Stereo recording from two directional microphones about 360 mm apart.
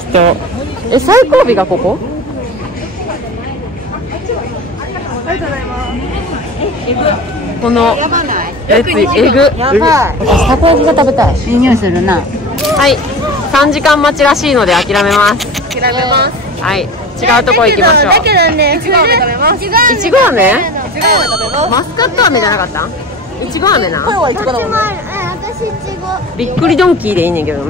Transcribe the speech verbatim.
とえ最後尾がここ？ありがとうございます。えぐこのやばないやつえぐやばい。私たこ焼きが食べたい。いい匂いするな。はい、さんじかん待ちらしいので諦めます。諦めます。はい、違うとこ行きましょう。だけどね、いちご飴食べます。いちご飴？マスカット飴じゃなかった？いちご飴な。これはいちごだもんね。私いちご。びっくりドンキーでいいねんけど。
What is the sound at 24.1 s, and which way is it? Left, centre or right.
Speech, centre.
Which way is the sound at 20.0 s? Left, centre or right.
Centre.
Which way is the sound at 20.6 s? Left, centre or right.
Right.